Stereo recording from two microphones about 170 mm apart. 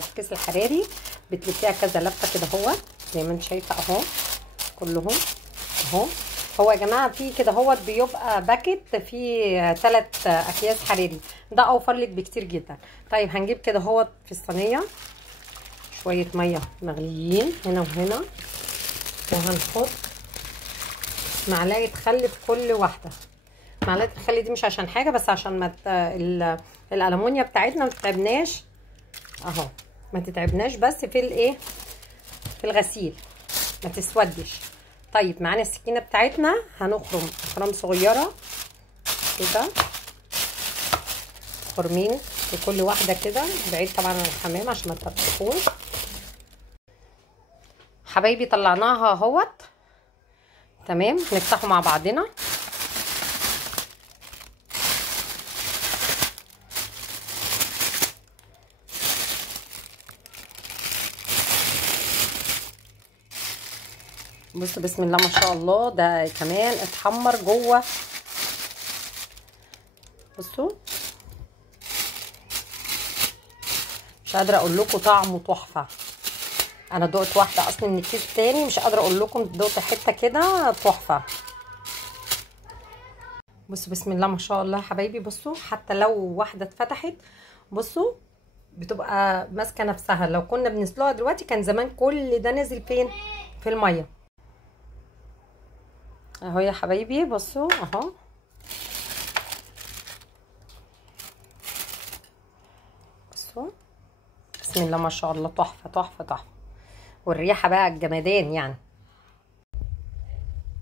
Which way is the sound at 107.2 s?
5° left (ahead or behind).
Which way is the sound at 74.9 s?
15° right (ahead or behind).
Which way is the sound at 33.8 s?
10° left (ahead or behind).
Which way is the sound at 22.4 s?
10° left (ahead or behind).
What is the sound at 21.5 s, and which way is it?
Speech, 20° left (ahead or behind).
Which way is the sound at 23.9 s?
10° left (ahead or behind).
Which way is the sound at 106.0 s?
10° right (ahead or behind).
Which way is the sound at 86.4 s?
Centre (ahead or behind).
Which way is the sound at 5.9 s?
5° left (ahead or behind).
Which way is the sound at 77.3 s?
Centre (ahead or behind).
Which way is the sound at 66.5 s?
10° right (ahead or behind).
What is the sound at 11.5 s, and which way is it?
Speech, 5° left (ahead or behind).